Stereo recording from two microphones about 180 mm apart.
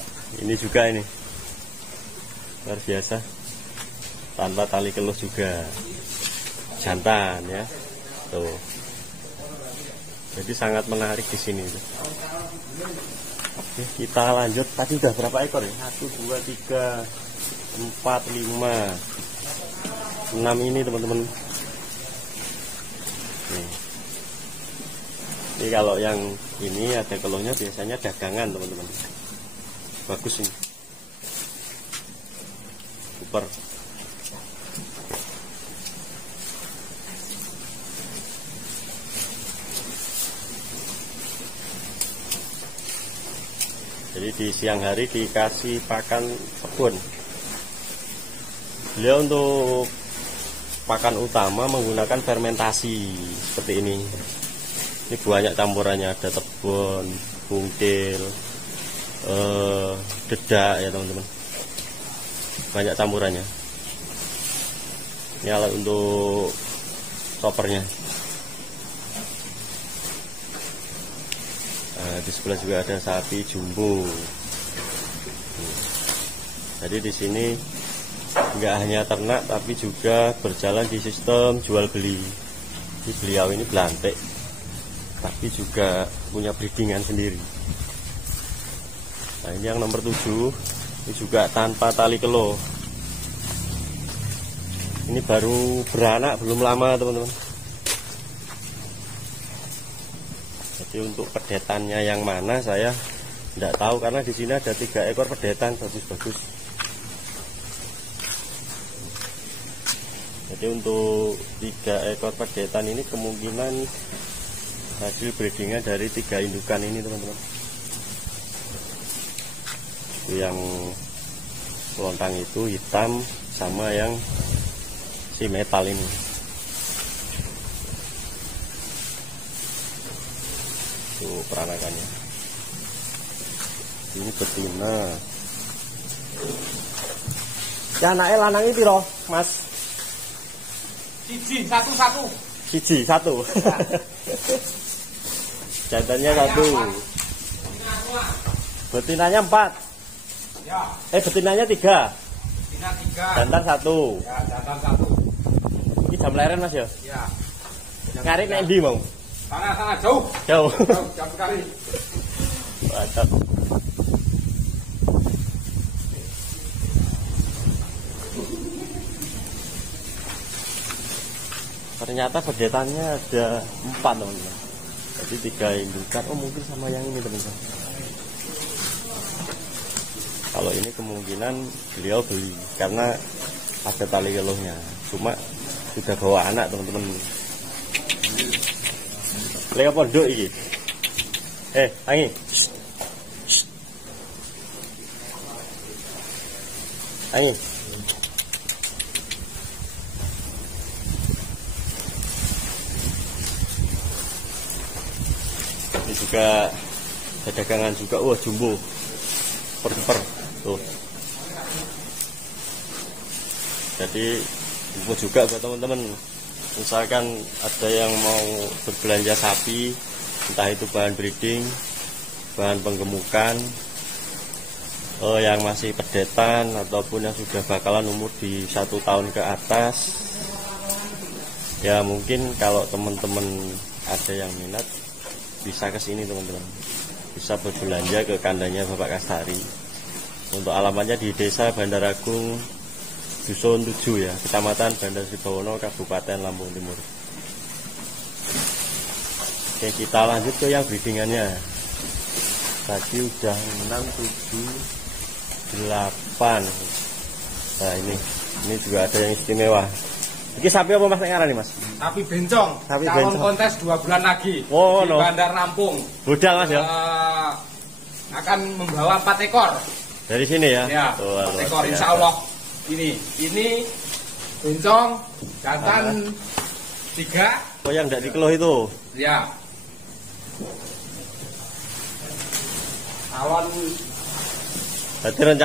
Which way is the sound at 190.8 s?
10° right (ahead or behind).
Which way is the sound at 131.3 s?
5° right (ahead or behind).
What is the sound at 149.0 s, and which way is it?
Speech, 10° right (ahead or behind).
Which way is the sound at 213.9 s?
Centre (ahead or behind).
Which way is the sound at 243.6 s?
5° right (ahead or behind).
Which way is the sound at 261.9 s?
Centre (ahead or behind).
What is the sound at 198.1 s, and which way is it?
Vehicle, 15° right (ahead or behind).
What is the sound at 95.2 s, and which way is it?
Speech, 10° right (ahead or behind).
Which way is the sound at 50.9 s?
Centre (ahead or behind).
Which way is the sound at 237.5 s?
5° right (ahead or behind).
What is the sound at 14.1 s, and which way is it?
Speech, 10° right (ahead or behind).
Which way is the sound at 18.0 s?
5° right (ahead or behind).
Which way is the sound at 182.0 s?
10° right (ahead or behind).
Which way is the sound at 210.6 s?
Centre (ahead or behind).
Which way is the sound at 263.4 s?
Centre (ahead or behind).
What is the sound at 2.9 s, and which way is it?
Speech, 10° right (ahead or behind).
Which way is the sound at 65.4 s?
5° right (ahead or behind).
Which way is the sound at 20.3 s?
10° right (ahead or behind).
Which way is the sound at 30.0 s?
10° right (ahead or behind).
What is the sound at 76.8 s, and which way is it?
Speech, centre (ahead or behind).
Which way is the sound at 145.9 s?
5° right (ahead or behind).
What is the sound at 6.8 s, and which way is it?
Speech, 5° right (ahead or behind).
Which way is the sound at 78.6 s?
5° right (ahead or behind).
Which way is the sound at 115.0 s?
10° right (ahead or behind).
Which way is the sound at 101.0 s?
Centre (ahead or behind).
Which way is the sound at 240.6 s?
Centre (ahead or behind).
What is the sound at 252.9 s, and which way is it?
Speech, 5° right (ahead or behind).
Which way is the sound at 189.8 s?
10° right (ahead or behind).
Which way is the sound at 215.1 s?
Centre (ahead or behind).